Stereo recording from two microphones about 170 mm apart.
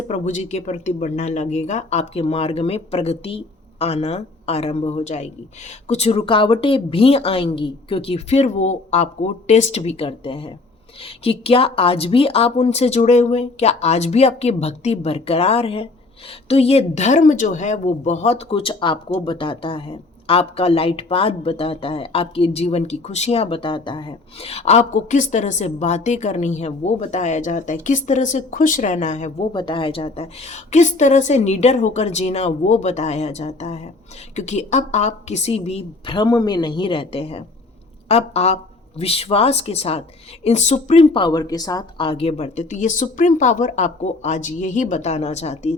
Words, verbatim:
प्रभु जी के प्रति बढ़ना लगेगा, आपके मार्ग में प्रगति आना आरंभ हो जाएगी। कुछ रुकावटें भी आएंगी क्योंकि फिर वो आपको टेस्ट भी करते हैं कि क्या आज भी आप उनसे जुड़े हुए, क्या आज भी आपकी भक्ति बरकरार है। तो ये धर्म जो है वो बहुत कुछ आपको बताता है, आपका लाइट पाथ बताता है, आपके जीवन की खुशियाँ बताता है, आपको किस तरह से बातें करनी है वो बताया जाता है, किस तरह से खुश रहना है वो बताया जाता है, किस तरह से निडर होकर जीना वो बताया जाता है। क्योंकि अब आप किसी भी भ्रम में नहीं रहते हैं, अब आप विश्वास के साथ इन सुप्रीम पावर के साथ आगे बढ़ते। तो ये सुप्रीम पावर आपको आज यही बताना चाहती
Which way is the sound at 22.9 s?
40° left (ahead or behind).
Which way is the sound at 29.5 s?
30° left (ahead or behind).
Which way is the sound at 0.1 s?
45° left (ahead or behind).